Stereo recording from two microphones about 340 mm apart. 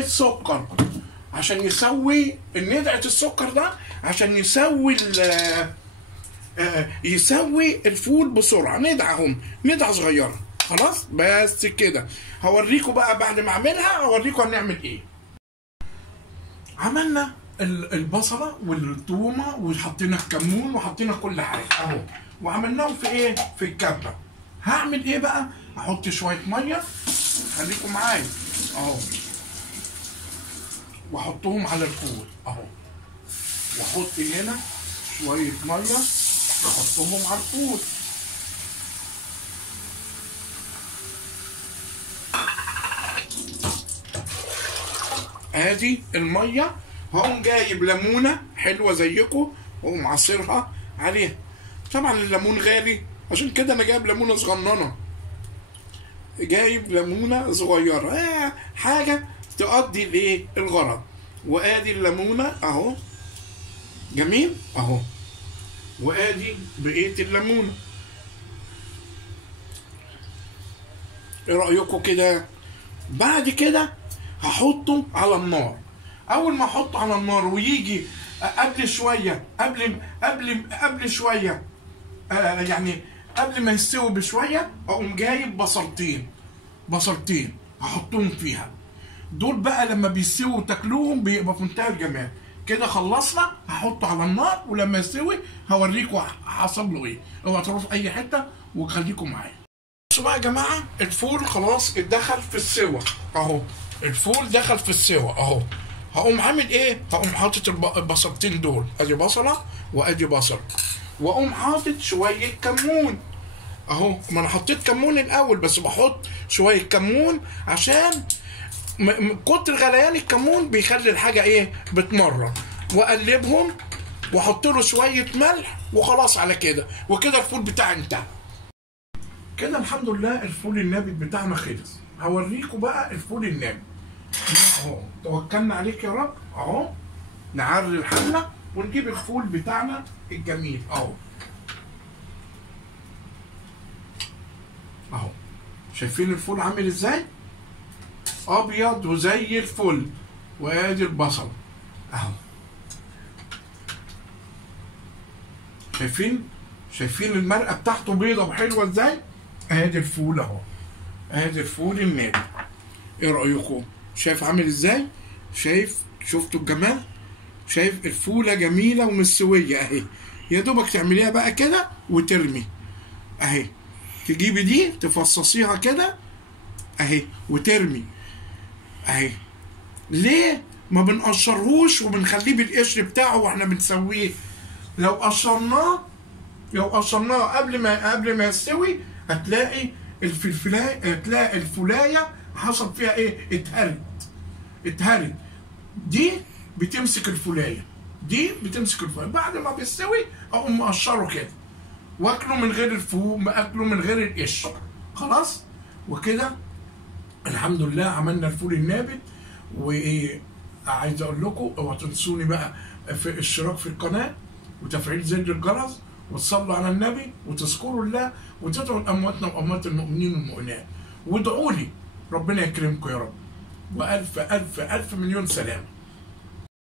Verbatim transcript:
السكر عشان يسوي ندعة السكر ده عشان يسوي يسوي الفول بسرعه. ندعهم ندعه صغيره خلاص بس كده. هوريكم بقى بعد ما اعملها هوريكم هنعمل ايه. عملنا البصله والثومه وحطينا الكمون وحطينا كل حاجه اهو وعملناهم في ايه؟ في الكبه. هعمل ايه بقى؟ احط شويه ميه خليكم معايا اهو واحطهم على الفول اهو واحط هنا شويه ميه احطهم على الفول ادي الميه. هقوم جايب ليمونه حلوه زيكم واقوم عصيرها عليها. طبعا الليمون غالي عشان كده انا جايب ليمونه صغننه، جايب ليمونه صغيره آه حاجه تقضي الايه الغرض. وادي الليمونه اهو جميل اهو وادي بقيه الليمونه. ايه رايكم كده؟ بعد كده هحطه على النار. اول ما احطه على النار ويجي قبل شويه قبل قبل قبل شويه آه يعني قبل ما يستوي بشويه اقوم جايب بصلتين بصلتين هحطهم فيها. دول بقى لما بيستووا تاكلوهم بيبقى في منتهى الجمال. كده خلصنا. هحطه على النار ولما يستوي هوريكم حصل له ايه. اوعوا تروحوا في اي حته وخليكم معايا. بصوا بقى يا جماعه الفول خلاص اتدخل في السوا اهو. الفول دخل في السوا اهو. هقوم عامل ايه؟ هقوم حاطط البصلتين دول ادي بصله وادي بصل واقوم حاطط شويه كمون اهو. ما انا حطيت كمون الاول بس بحط شويه كمون عشان كتر غليان الكمون بيخلي الحاجه ايه؟ بتمرر. واقلبهم واحط له شويه ملح وخلاص على كده. وكده الفول بتاعي انتهى. كده الحمد لله الفول النابت بتاعنا خلص. هوريكم بقى الفول النابت اهو. توكلنا عليك يا رب اهو. نعري الحله ونجيب الفول بتاعنا الجميل اهو اهو. شايفين الفول عامل ازاي؟ ابيض وزي الفل. وادي البصل اهو. شايفين شايفين المرقه بتاعته بيضه وحلوه ازاي؟ ادي الفول اهو. ادي الفول النابت. ايه رايكم؟ شايف عامل ازاي؟ شايف شفتوا الجمال؟ شايف الفوله جميله ومستويه اهي. يا دوبك تعمليها بقى كده وترمي اهي. تجيبي دي تفصصيها كده اهي وترمي اهي. ليه ما بنقشرهوش وبنخليه بالقشر بتاعه واحنا بنسويه؟ لو قشرناه لو قشرناه قبل ما قبل ما يستوي هتلاقي الفلفلايه هتلاقي الفولايه حصل فيها ايه؟ اتهرت اتهرت. دي بتمسك الفولايه دي بتمسك الفولايه. بعد ما بيستوي اقوم مقشره كده واكله من غير الفوم اكله من غير القشر خلاص. وكده الحمد لله عملنا الفول النابت. وايه عايز اقول لكم اوعوا تنسوني بقى في الاشتراك في القناه وتفعيل زر الجرس وتصلوا على النبي وتذكروا الله وتدعوا لامواتنا واموات المؤمنين والمؤمنات وادعوا لي ربنا يكرمكم يا رب. والف الف الف مليون سلام.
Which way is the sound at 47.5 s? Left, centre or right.
Left.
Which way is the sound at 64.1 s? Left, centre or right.
Left.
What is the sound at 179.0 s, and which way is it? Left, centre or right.
Speech, left.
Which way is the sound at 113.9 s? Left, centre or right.
Left.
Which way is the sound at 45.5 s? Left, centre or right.
Left.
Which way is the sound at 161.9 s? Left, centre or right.
Left.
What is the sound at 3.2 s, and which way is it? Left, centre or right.
Speech, left.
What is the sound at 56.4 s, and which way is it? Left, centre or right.
A woman's voice, left.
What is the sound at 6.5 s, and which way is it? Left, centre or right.
Speech, left.